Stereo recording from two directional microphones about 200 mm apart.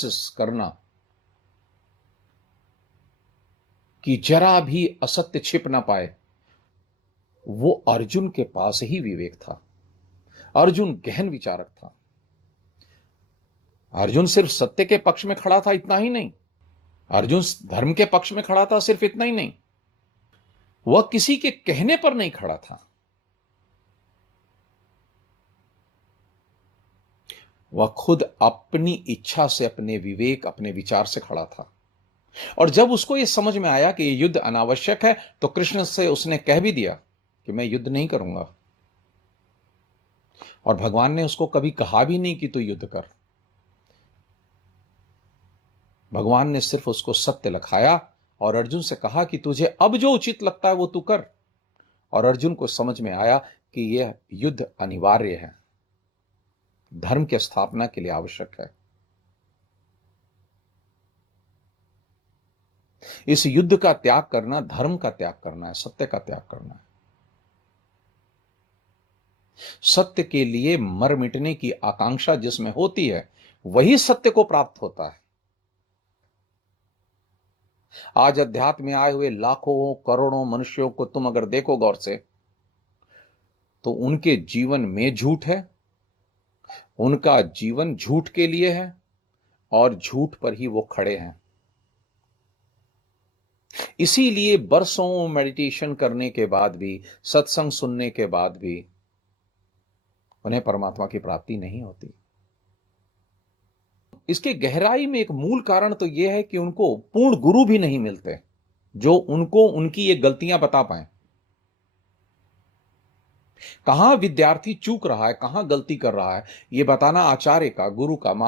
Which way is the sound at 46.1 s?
45° left (ahead or behind).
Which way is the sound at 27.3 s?
45° left (ahead or behind).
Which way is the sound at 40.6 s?
45° left (ahead or behind).